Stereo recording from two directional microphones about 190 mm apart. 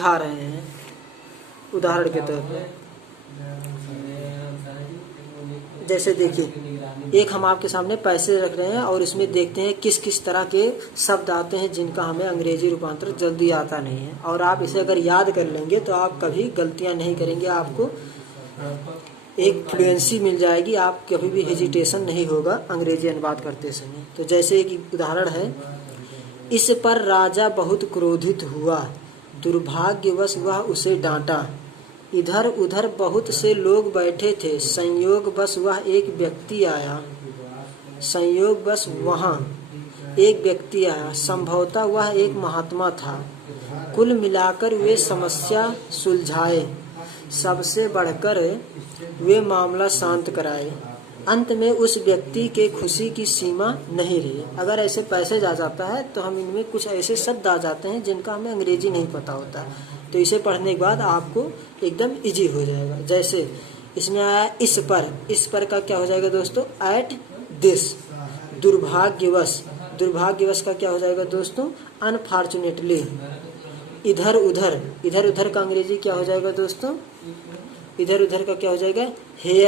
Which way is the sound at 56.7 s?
35° left (ahead or behind).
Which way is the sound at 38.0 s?
30° left (ahead or behind).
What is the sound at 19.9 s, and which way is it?
A man's voice, 30° left (ahead or behind).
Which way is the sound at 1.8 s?
10° left (ahead or behind).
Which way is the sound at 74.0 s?
30° left (ahead or behind).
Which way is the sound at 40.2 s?
30° left (ahead or behind).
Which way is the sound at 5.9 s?
15° left (ahead or behind).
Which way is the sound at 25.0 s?
20° left (ahead or behind).